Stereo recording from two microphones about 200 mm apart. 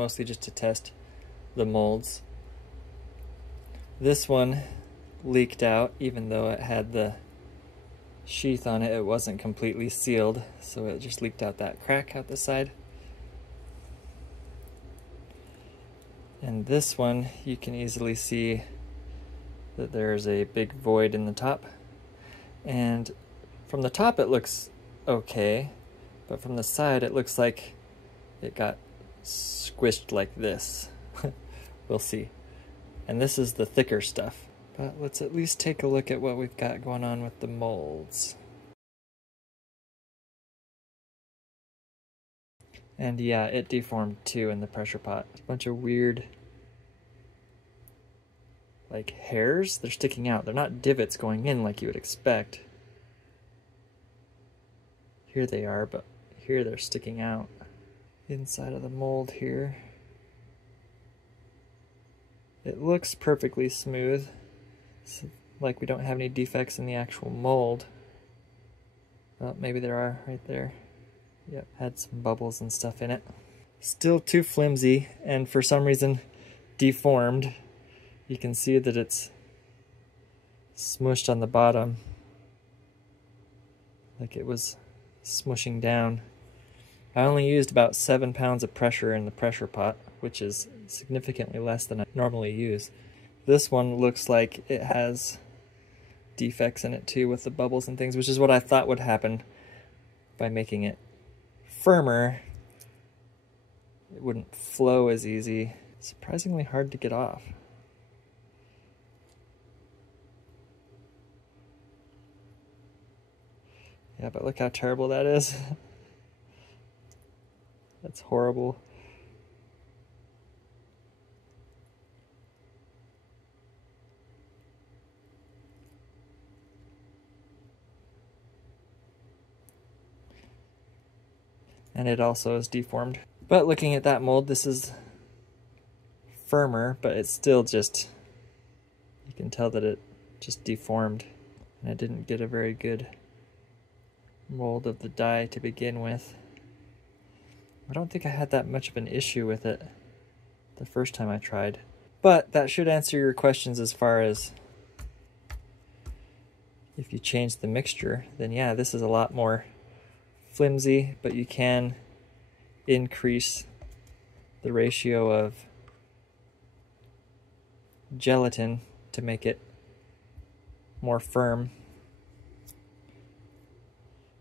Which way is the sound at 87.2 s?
35° left (ahead or behind).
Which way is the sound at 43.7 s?
30° left (ahead or behind).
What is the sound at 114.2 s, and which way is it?
Speech, 30° left (ahead or behind).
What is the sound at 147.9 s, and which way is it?
Speech, 30° left (ahead or behind).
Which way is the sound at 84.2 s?
30° left (ahead or behind).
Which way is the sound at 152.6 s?
35° left (ahead or behind).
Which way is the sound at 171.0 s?
30° left (ahead or behind).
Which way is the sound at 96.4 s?
35° left (ahead or behind).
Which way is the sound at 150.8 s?
30° left (ahead or behind).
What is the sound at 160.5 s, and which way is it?
Speech, 35° left (ahead or behind).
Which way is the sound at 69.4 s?
30° left (ahead or behind).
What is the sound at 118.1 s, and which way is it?
Speech, 30° left (ahead or behind).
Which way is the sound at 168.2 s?
35° left (ahead or behind).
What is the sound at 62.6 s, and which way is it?
Speech, 30° left (ahead or behind).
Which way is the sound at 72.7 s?
30° left (ahead or behind).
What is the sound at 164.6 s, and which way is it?
Speech, 35° left (ahead or behind).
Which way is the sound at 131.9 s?
30° left (ahead or behind).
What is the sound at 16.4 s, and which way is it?
Speech, 40° left (ahead or behind).